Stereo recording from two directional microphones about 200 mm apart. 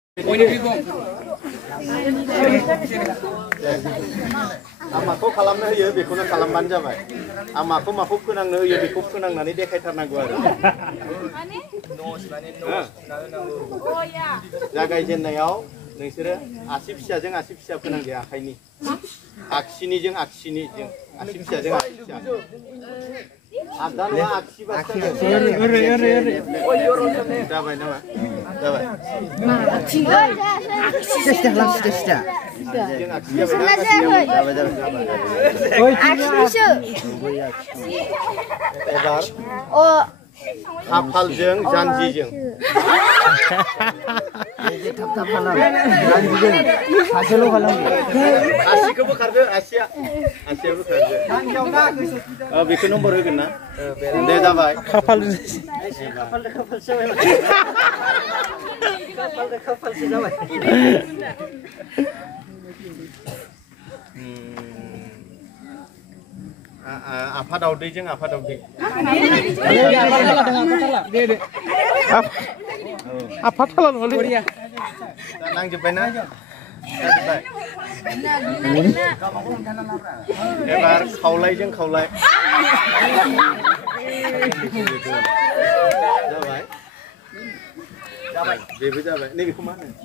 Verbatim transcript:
आमाखौ खालामनो होयो बेखौनो खालामबानो जाबाय आमाखौ माखौ फोनांनो होयो बेखौ फोनांनानै देखायथारनांगौ आरो जागायजेननायाव नोंसोरो आसि फिसाजों आसि फिसा फोनांदो आखाइनि आगसिनिजों आगसिनिजों आसि फिसाजों आसि फिसा आदा नङा आगसि बासि ओरै ओरै ओरै जाबाय नामा जाबाय सिदा सिदा लाम सिदा सिदा जों आगसि जाबाय जाबाय जाबाय जाबाय आगसिसो एबार अ खाफालजों जानजिजों थाब थाब खालाम जानजिजों सासेल' खालाम आसिखौबो खारदो आसिया आसियाबो खारदो ओ बेखौ नम्बर होगोन ना दे जाबाय खाफाल खाफाल खाफालसो खाफाल खाफालसो जाबाय आफा दाउदैजों आफा दाउदै आफा थाला नङालै नांजोब्बायना एबार खावलायजों खावलाय जाबाय जाबाय बेबो जाबाय नैबेखौ मा होनो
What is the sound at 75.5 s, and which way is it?
Speech, 15° left (ahead or behind).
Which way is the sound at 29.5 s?
40° left (ahead or behind).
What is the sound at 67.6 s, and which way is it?
A man's voice, 5° right (ahead or behind).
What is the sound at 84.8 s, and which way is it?
Speech, 55° left (ahead or behind).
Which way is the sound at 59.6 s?
10° right (ahead or behind).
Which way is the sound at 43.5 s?
20° left (ahead or behind).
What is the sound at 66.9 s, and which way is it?
Speech, 25° right (ahead or behind).